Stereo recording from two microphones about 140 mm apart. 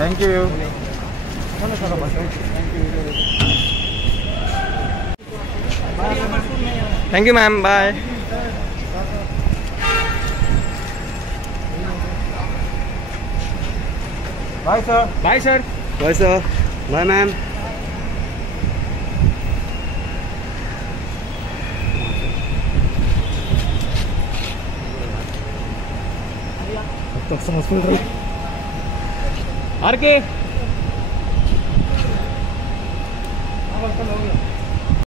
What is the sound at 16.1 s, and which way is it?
Speech, 30° right (ahead or behind).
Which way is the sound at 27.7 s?
80° left.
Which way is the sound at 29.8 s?
50° left (ahead or behind).